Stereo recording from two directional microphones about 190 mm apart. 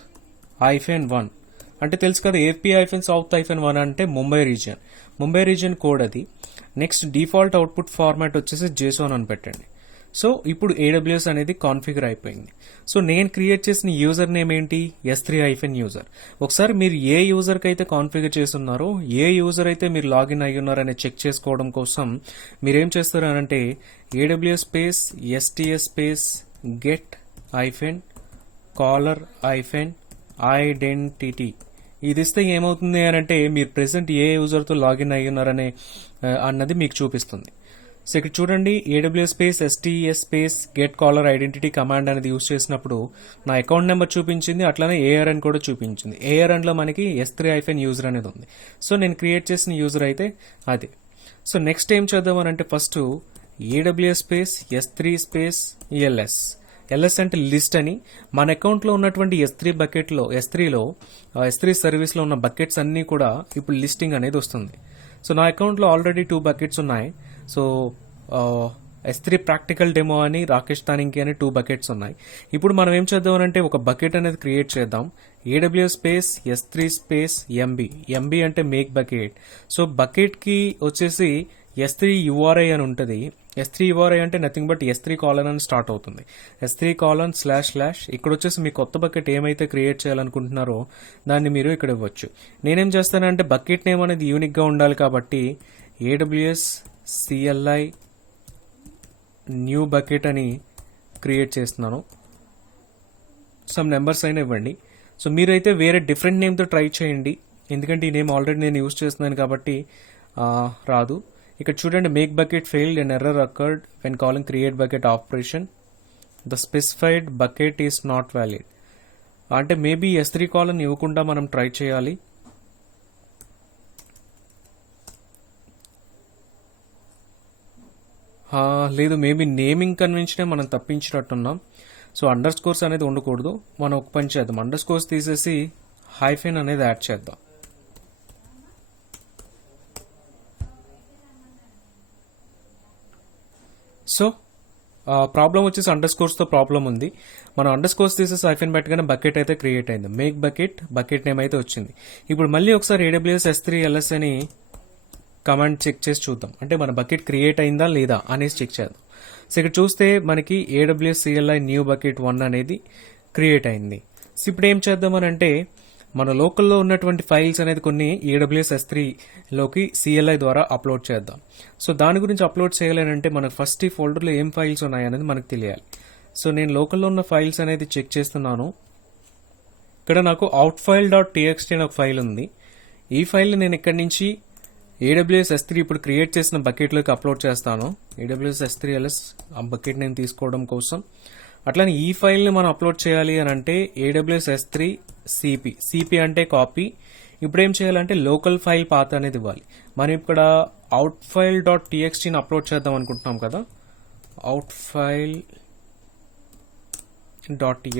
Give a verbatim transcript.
Hyphen one అంటే తెలుసు కదా, AP hyphen south hyphen one అంటే Mumbai region, Mumbai region code అది. నెక్స్ట్ డిఫాల్ట్ అవుట్పుట్ ఫార్మాట్ వచ్చేసి జేసోన్ అని పెట్టండి. సో ఇప్పుడు ఏడబ్ల్యూఎస్ అనేది కాన్ఫిగర్ అయిపోయింది. సో నేను క్రియేట్ చేసిన యూజర్ నేమ్ ఏంటి, ఎస్ త్రీ హైఫెన్ యూజర్. ఒకసారి మీరు ఏ యూజర్కి అయితే కాన్ఫిగర్ చేస్తున్నారో, ఏ యూజర్ అయితే మీరు లాగిన్ అయ్యి ఉన్నారని చెక్ చేసుకోవడం కోసం మీరేం చేస్తారు అంటే AWS space STS space get hyphen caller hyphen identity ఇది ఇస్తే ఏమవుతుంది అని అంటే మీరు ప్రెసెంట్ ఏ యూజర్తో లాగిన్ అయ్యి ఉన్నారనే అన్నది మీకు చూపిస్తుంది. సో ఇక్కడ చూడండి, AWS space STS space get caller identity command అనేది యూజ్ చేసినప్పుడు నా అకౌంట్ నెంబర్ చూపించింది, అట్లానే ఏఆర్ఎన్ కూడా చూపించింది. ఏఆర్ఎన్ లో మనకి ఎస్ త్రీ హైఫెన్ యూజర్ అనేది ఉంది. సో నేను క్రియేట్ చేసిన యూజర్ అయితే అదే. సో నెక్స్ట్ ఏం చేద్దామని అంటే first AWS space yes three space LS. LS అంటే లిస్ట్ అని. మన అకౌంట్ లో ఉన్నటువంటి ఎస్ త్రీ బకెట్ లో ఎస్ త్రీలో ఎస్ త్రీ సర్వీస్ లో ఉన్న బకెట్స్ అన్ని కూడా ఇప్పుడు లిస్టింగ్ అనేది వస్తుంది. సో నా అకౌంట్ లో ఆల్రెడీ టూ బకెట్స్ ఉన్నాయి. So yes three practical demo అని రాకేష్ తానింకి అని టూ బకెట్స్ ఉన్నాయి. ఇప్పుడు మనం ఏం చేద్దాం అంటే ఒక బకెట్ అనేది క్రియేట్ చేద్దాం. AWS space yes three space MB. MB అంటే మేక్ బకెట్. సో బకెట్ కి వచ్చేసి ఎస్ త్రీ యూఆర్ఐ అని ఉంటుంది. ఎస్ త్రీ యూఆర్ఐ అంటే nothing but yes three colon అని స్టార్ట్ అవుతుంది. Yes three colon slash slash. ఇక్కడ వచ్చేసి మీ కొత్త బకెట్ ఏమైతే క్రియేట్ చేయాలనుకుంటున్నారో దాన్ని మీరు ఇక్కడ ఇవ్వచ్చు. నేనేం చేస్తానంటే బకెట్ నేమ్ అనేది యూనిక్ గా ఉండాలి కాబట్టి ఏడబ్ల్యూఎస్ సిఎల్ఐ న్యూ బకెట్ అని క్రియేట్ చేస్తున్నాను. సమ్ నెంబర్స్ అయినా ఇవ్వండి. సో మీరైతే వేరే డిఫరెంట్ నేమ్తో ట్రై చేయండి, ఎందుకంటే ఈ నేమ్ ఆల్రెడీ నేను యూజ్ చేస్తున్నాను కాబట్టి రాదు. ఇక్కడ చూడండి, make bucket failed and error occurred when calling create bucket operation. The specified bucket is not valid. అంటే మేబీ ఎస్ త్రీ కాలన్ ఇవ్వకుండా మనం ట్రై చేయాలి. లేదు, మేబీ నేమింగ్ కన్వెన్షనే మనం తప్పించినట్టున్నాం. సో అండర్ స్కోర్స్ అనేది ఉండకూడదు. మనం ఒక పని చేద్దాం, అండర్ స్కోర్స్ తీసేసి హైఫెన్ అనేది యాడ్ చేద్దాం. సో ప్రాబ్లం వచ్చేసి అండర్ స్కోర్స్ తో ప్రాబ్లం ఉంది. మనం అండర్ స్కోర్స్ తీసేసి హైఫెన్ పెట్టగానే బకెట్ అయితే క్రియేట్ అయింది. మేక్ బకెట్ బకెట్ నేమ్ అయితే వచ్చింది. ఇప్పుడు మళ్ళీ ఒకసారి ఏడబ్ల్యూఎస్ ఎస్ త్రీ ఎల్ఎస్ అని కమాండ్ చెక్ చేసి చూద్దాం, అంటే మన బకెట్ క్రియేట్ అయిందా లేదా అనేసి చెక్ చేద్దాం. సో ఇక్కడ చూస్తే మనకి AWS CLI new bucket one అనేది క్రియేట్ అయింది. సో ఇప్పుడు ఏం చేద్దామని అంటే మన లోకల్లో ఉన్నటువంటి ఫైల్స్ అనేది కొన్ని ఏడబ్ల్యూఎస్ ఎస్ త్రీ లోకి సిఎల్ఐ ద్వారా అప్లోడ్ చేద్దాం. సో దాని గురించి అప్లోడ్ చేయాలంటే మనకు ఫస్ట్ ఈ ఫోల్డర్లో ఏం ఫైల్స్ ఉన్నాయనేది మనకు తెలియాలి. సో నేను లోకల్లో ఉన్న ఫైల్స్ అనేది చెక్ చేస్తున్నాను. ఇక్కడ నాకు అవుట్ ఫైల్ డాట్ టీఎక్స్టీ అనే ఒక ఫైల్ ఉంది. ఈ ఫైల్ నేను ఇక్కడి నుంచి ఏడబ్ల్యూఎస్ ఎస్ త్రీ ఇప్పుడు క్రియేట్ చేసిన బకెట్లోకి అప్లోడ్ చేస్తాను. ఏడబ్ల్యూఎస్ ఎస్ త్రీ ఎల్ఎస్ ఆ బకెట్ నేను తీసుకోవడం కోసం. అట్లానే ఈ ఫైల్ని మనం అప్లోడ్ చేయాలి అని అంటే AWS yes three CP. CP అంటే కాపీ. ఇప్పుడు ఏం చేయాలంటే లోకల్ ఫైల్ పాత్ అనేది ఇవ్వాలి. మనం ఇక్కడ అవుట్ ఫైల్ డాట్ టీఎక్స్టీని అప్లోడ్ చేద్దాం అనుకుంటున్నాం కదా. Out file dot TXT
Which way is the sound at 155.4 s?
50° right (ahead or behind).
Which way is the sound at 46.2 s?
45° right (ahead or behind).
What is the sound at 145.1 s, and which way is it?
Speech, 45° right (ahead or behind).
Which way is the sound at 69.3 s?
50° right (ahead or behind).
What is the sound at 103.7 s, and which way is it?
Speech, 50° right (ahead or behind).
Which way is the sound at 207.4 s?
50° right (ahead or behind).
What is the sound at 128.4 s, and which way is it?
Speech, 45° right (ahead or behind).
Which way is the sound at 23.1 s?
45° right (ahead or behind).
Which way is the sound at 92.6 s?
50° right (ahead or behind).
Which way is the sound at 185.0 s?
50° right (ahead or behind).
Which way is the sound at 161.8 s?
50° right (ahead or behind).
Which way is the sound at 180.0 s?
45° right (ahead or behind).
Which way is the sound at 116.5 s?
50° right (ahead or behind).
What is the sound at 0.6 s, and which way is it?
Speech, 45° right (ahead or behind).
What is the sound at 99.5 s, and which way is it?
Speech, 50° right (ahead or behind).